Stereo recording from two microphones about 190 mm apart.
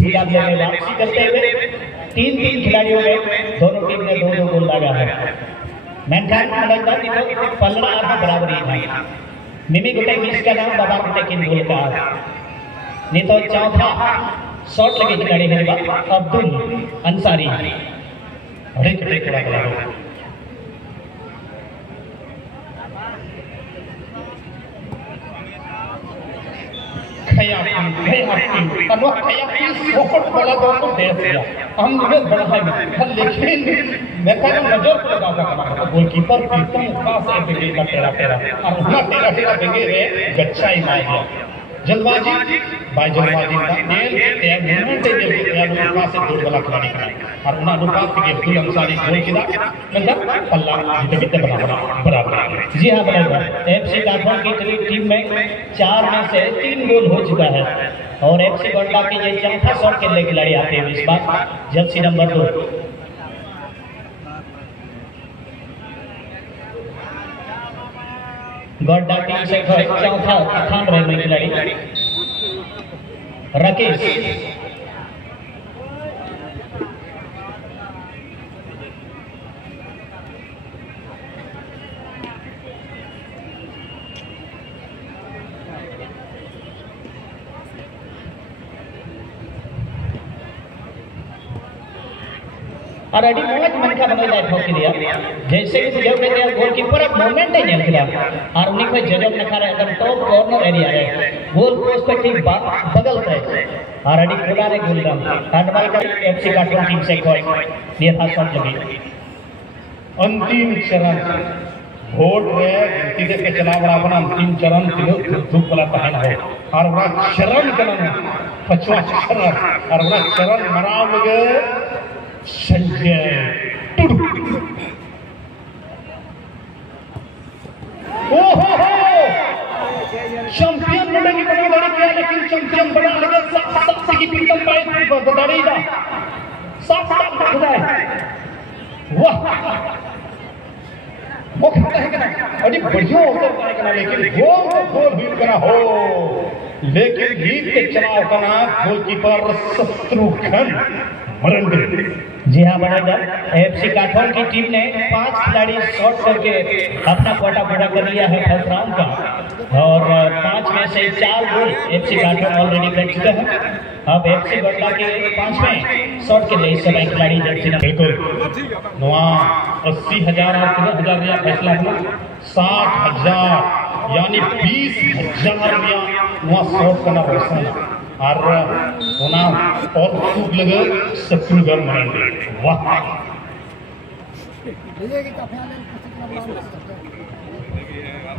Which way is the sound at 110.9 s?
45° left (ahead or behind).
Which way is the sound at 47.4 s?
50° left (ahead or behind).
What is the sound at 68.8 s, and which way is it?
A man's voice, 45° left (ahead or behind).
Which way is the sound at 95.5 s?
45° left (ahead or behind).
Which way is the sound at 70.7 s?
45° left (ahead or behind).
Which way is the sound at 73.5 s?
45° left (ahead or behind).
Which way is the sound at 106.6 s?
45° left (ahead or behind).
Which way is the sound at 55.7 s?
45° left (ahead or behind).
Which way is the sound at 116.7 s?
40° left (ahead or behind).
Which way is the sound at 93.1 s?
45° left (ahead or behind).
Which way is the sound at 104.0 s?
60° left (ahead or behind).